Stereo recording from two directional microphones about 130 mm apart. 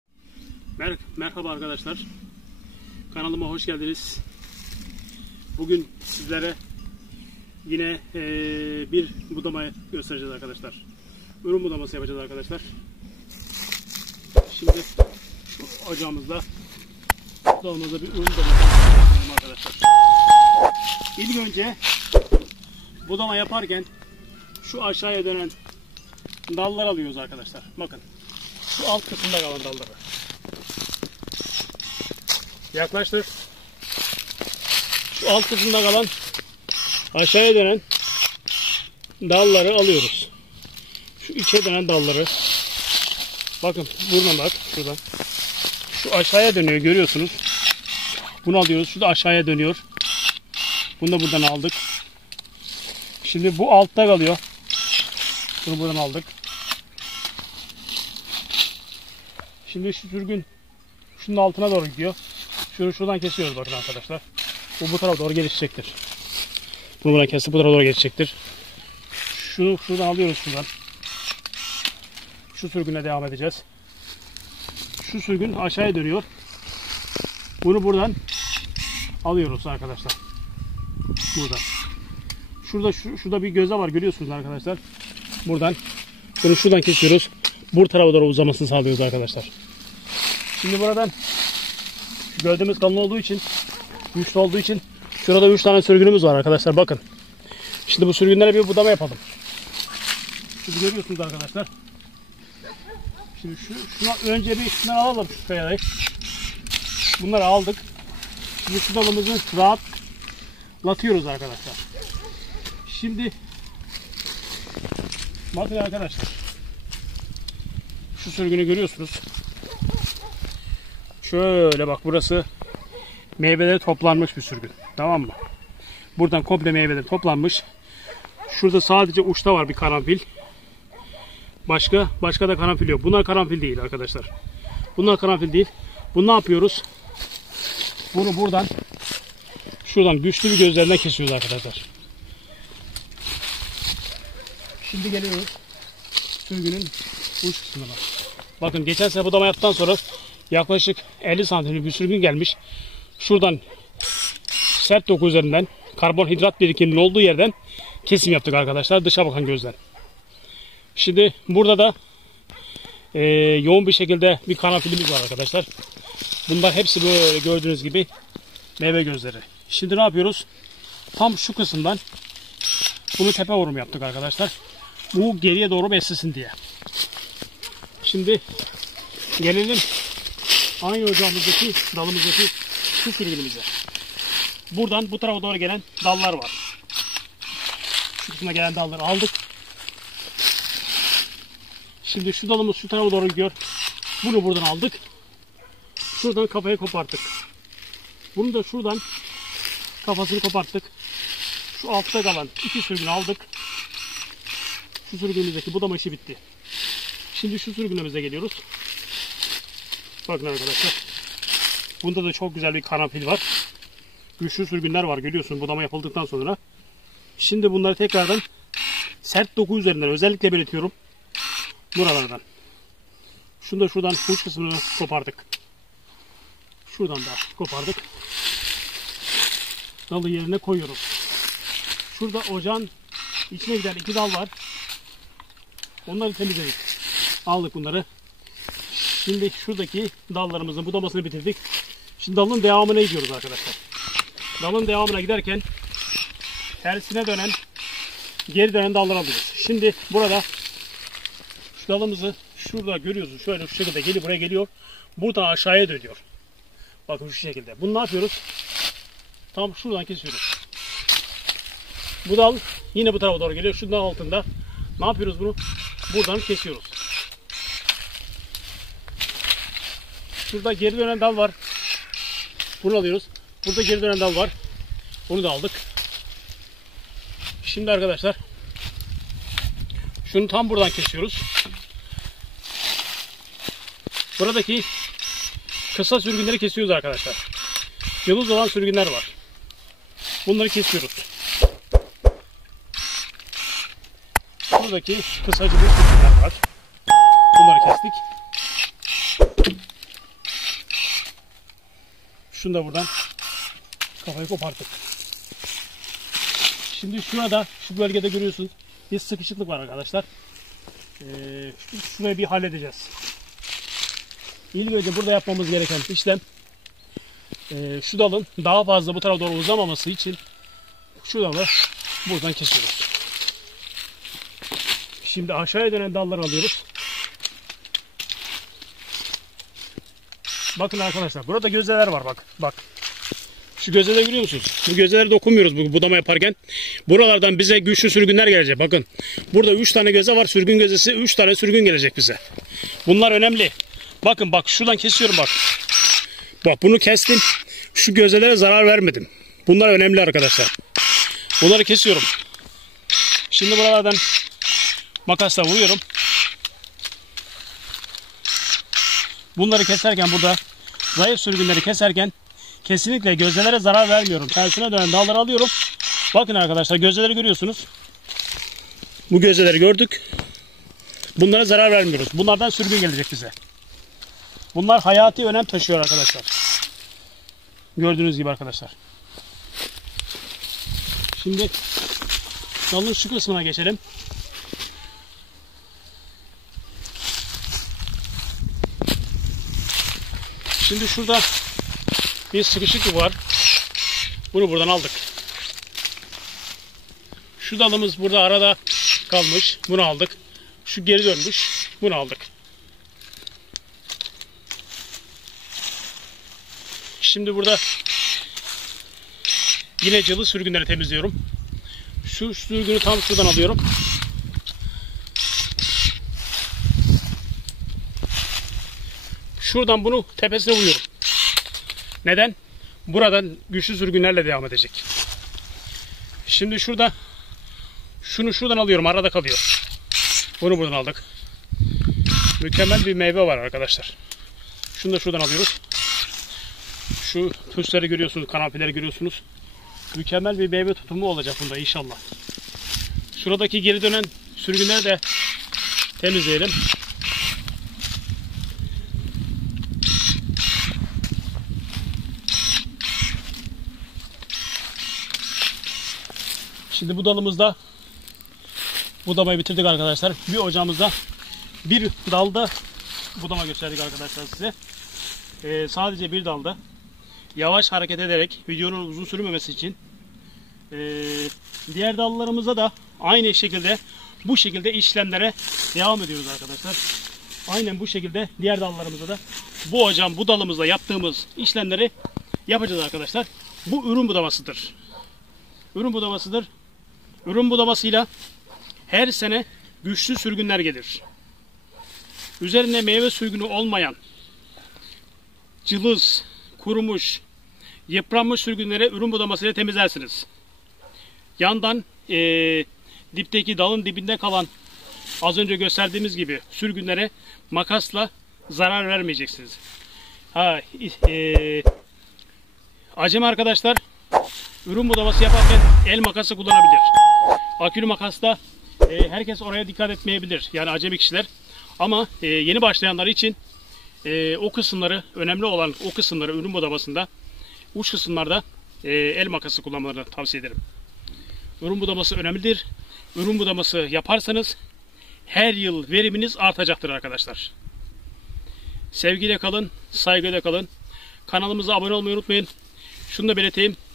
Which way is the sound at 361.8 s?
40° right (ahead or behind).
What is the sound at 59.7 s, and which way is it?
Speech, 35° left (ahead or behind).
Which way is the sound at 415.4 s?
5° left (ahead or behind).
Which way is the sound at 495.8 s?
10° right (ahead or behind).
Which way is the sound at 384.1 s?
Centre (ahead or behind).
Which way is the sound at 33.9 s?
15° left (ahead or behind).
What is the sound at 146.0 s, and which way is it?
Speech, 30° left (ahead or behind).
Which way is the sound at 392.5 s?
10° right (ahead or behind).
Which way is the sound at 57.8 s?
35° left (ahead or behind).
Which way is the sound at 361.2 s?
40° right (ahead or behind).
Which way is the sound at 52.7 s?
35° left (ahead or behind).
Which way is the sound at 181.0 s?
20° right (ahead or behind).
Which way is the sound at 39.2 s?
85° left.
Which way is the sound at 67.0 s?
60° left (ahead or behind).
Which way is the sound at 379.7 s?
5° left (ahead or behind).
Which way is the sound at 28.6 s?
25° left (ahead or behind).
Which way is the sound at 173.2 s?
25° left (ahead or behind).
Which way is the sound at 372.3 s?
35° right (ahead or behind).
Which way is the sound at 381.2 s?
20° right (ahead or behind).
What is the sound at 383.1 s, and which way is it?
Speech, 35° right (ahead or behind).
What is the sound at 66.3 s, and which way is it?
Crumpling, 30° left (ahead or behind).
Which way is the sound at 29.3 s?
30° left (ahead or behind).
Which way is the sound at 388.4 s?
15° left (ahead or behind).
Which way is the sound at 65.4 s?
40° left (ahead or behind).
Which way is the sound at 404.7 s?
20° left (ahead or behind).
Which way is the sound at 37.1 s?
80° left.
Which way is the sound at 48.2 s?
35° left (ahead or behind).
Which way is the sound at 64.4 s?
20° left (ahead or behind).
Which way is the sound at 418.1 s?
10° left (ahead or behind).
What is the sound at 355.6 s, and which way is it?
Speech, 20° right (ahead or behind).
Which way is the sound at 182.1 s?
10° right (ahead or behind).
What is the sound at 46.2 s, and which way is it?
Speech, 25° left (ahead or behind).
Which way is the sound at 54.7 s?
10° left (ahead or behind).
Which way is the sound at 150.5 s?
60° left (ahead or behind).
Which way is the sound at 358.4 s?
30° right (ahead or behind).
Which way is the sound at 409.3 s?
5° right (ahead or behind).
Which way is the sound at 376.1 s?
15° right (ahead or behind).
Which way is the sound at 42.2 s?
40° left (ahead or behind).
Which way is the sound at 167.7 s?
40° left (ahead or behind).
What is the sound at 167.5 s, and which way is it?
Speech, 50° left (ahead or behind).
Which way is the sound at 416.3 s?
15° left (ahead or behind).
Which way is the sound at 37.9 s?
15° left (ahead or behind).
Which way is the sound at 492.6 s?
10° right (ahead or behind).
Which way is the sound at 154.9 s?
55° left (ahead or behind).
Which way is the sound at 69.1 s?
30° left (ahead or behind).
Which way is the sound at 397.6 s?
5° left (ahead or behind).